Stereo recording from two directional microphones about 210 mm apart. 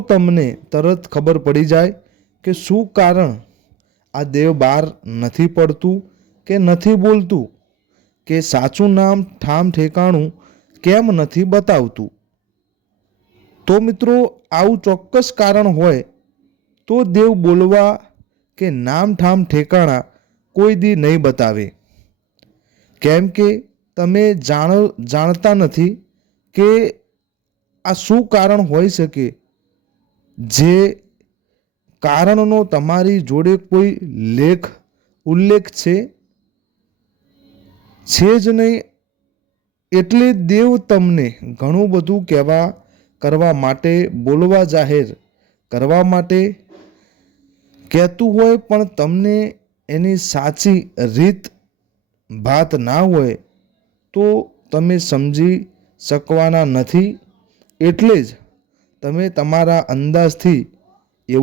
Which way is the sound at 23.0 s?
45° right (ahead or behind).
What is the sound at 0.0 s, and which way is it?
Speech, 40° right (ahead or behind).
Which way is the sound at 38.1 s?
45° right (ahead or behind).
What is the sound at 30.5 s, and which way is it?
Speech, 45° right (ahead or behind).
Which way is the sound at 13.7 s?
40° right (ahead or behind).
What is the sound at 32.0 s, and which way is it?
Speech, 45° right (ahead or behind).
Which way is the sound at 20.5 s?
40° right (ahead or behind).